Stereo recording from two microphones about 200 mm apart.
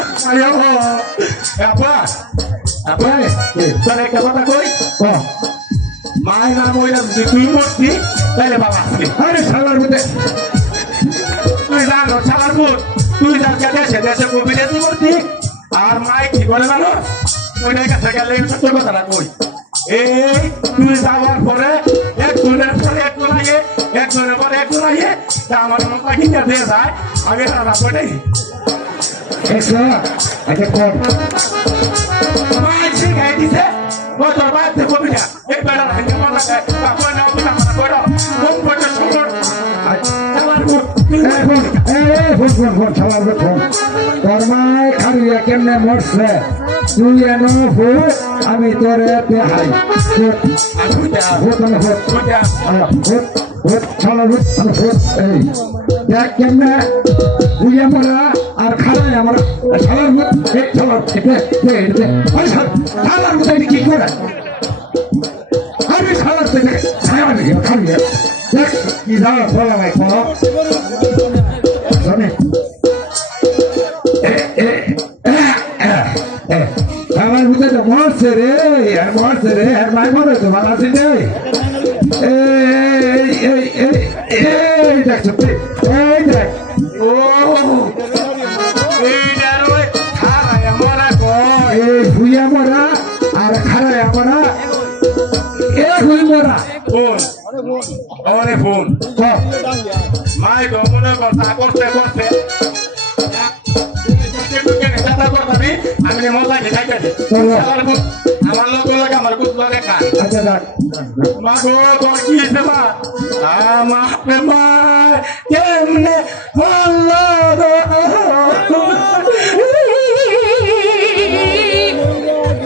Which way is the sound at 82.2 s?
55° left (ahead or behind).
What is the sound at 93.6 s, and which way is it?
Beatboxing, 60° left (ahead or behind).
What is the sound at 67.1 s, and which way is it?
Music, 55° left (ahead or behind).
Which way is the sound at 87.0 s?
55° left (ahead or behind).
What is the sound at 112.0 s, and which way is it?
Speech, 55° left (ahead or behind).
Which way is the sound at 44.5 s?
60° left (ahead or behind).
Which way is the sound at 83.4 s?
60° left (ahead or behind).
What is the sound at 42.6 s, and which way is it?
A man's voice, 60° left (ahead or behind).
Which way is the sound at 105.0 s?
55° left (ahead or behind).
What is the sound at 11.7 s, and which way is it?
Music, 55° left (ahead or behind).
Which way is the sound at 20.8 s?
55° left (ahead or behind).